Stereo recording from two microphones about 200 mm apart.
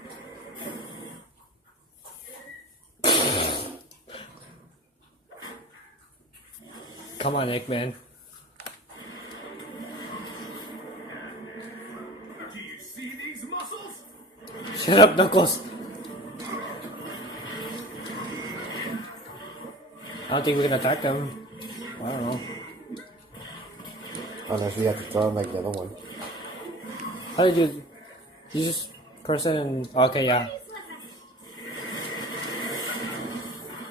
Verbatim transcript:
Come on, Eggman. Do you see these muscles? Shut up, Knuckles. I don't think we can attack them. I don't know. Unless we have to throw them like the other one. How did you... You just press it and... Okay, yeah.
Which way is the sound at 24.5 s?
15° right (ahead or behind).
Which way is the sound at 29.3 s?
25° left (ahead or behind).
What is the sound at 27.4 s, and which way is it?
Speech, 20° left (ahead or behind).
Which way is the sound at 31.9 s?
20° left (ahead or behind).